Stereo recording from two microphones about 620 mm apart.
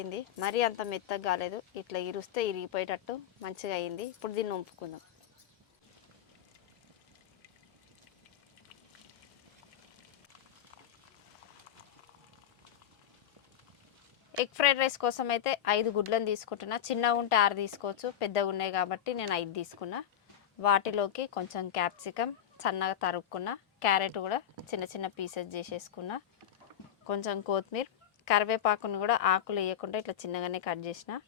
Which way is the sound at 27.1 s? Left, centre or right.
Left.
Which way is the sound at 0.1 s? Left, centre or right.
Left.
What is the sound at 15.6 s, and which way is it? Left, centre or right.
A woman's voice, left.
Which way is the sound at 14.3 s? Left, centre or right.
Left.